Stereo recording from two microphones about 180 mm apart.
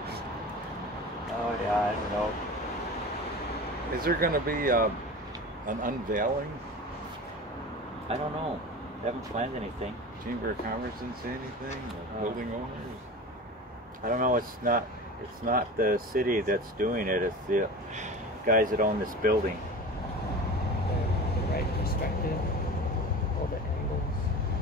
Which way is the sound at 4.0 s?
55° right (ahead or behind).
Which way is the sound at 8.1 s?
35° right (ahead or behind).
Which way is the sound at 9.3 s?
40° right (ahead or behind).